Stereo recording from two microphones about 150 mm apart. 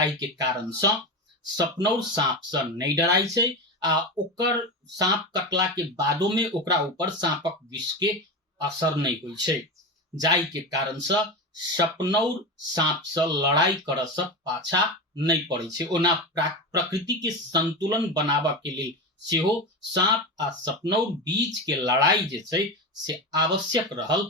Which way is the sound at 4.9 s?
25° right (ahead or behind).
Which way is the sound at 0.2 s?
25° right (ahead or behind).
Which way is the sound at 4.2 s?
10° right (ahead or behind).